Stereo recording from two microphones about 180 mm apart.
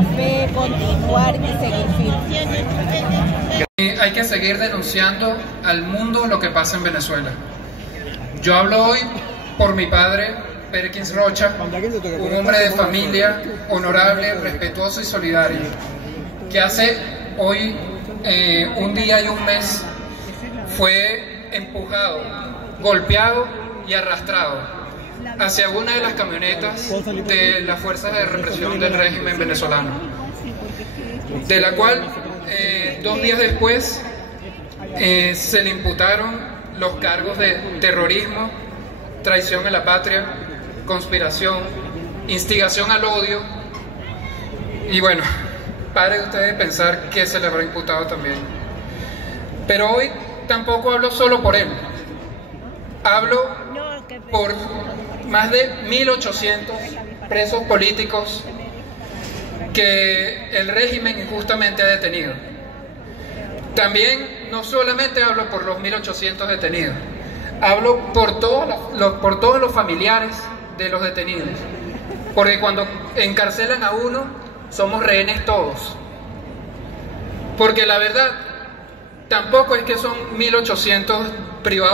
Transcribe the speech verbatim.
continuar y seguir firme. Hay que seguir denunciando al mundo lo que pasa en Venezuela. Yo hablo hoy por mi padre, Perkins Rocha, un hombre de familia, honorable, respetuoso y solidario, que hace hoy eh, un día y un mes fue empujado, golpeado y arrastrado hacia una de las camionetas de las fuerzas de represión del régimen venezolano, de la cual eh, dos días después eh, se le imputaron los cargos de terrorismo, traición a la patria, conspiración, instigación al odio, y bueno, pare ustedes de pensar que se le habrá imputado también. Pero hoy tampoco hablo solo por él, hablo por más de mil ochocientos presos políticos que el régimen injustamente ha detenido. También no solamente hablo por los mil ochocientos detenidos, hablo por todos los, por todos los familiares de los detenidos, porque cuando encarcelan a uno somos rehenes todos, porque la verdad tampoco es que son mil ochocientos privados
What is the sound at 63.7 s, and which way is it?
A woman's voice, 35° left (ahead or behind).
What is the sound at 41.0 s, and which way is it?
A man's voice, 40° left (ahead or behind).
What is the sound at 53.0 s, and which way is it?
Speech, 35° left (ahead or behind).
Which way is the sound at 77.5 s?
35° left (ahead or behind).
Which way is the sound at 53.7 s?
55° left (ahead or behind).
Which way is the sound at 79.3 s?
35° left (ahead or behind).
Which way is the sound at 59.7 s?
35° left (ahead or behind).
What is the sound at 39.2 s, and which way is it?
A man's voice, 40° left (ahead or behind).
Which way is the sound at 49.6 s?
35° left (ahead or behind).